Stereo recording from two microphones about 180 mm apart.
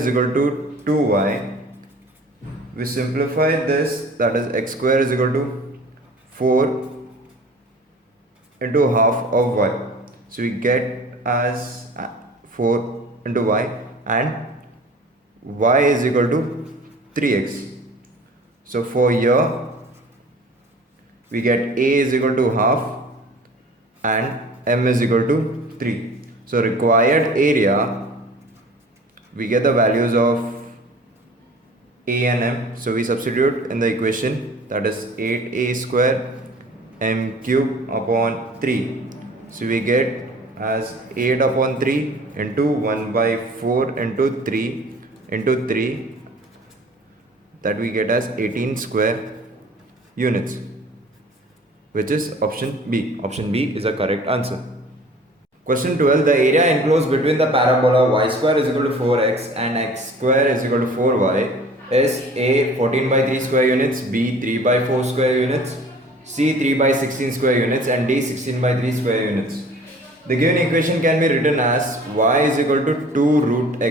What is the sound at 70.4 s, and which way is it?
A man's voice, 45° right (ahead or behind).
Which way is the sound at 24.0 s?
45° right (ahead or behind).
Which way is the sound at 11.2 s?
50° right (ahead or behind).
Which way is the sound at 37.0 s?
50° right (ahead or behind).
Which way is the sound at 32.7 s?
50° right (ahead or behind).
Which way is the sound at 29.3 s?
50° right (ahead or behind).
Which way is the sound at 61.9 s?
35° right (ahead or behind).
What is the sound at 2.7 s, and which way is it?
A man's voice, 55° right (ahead or behind).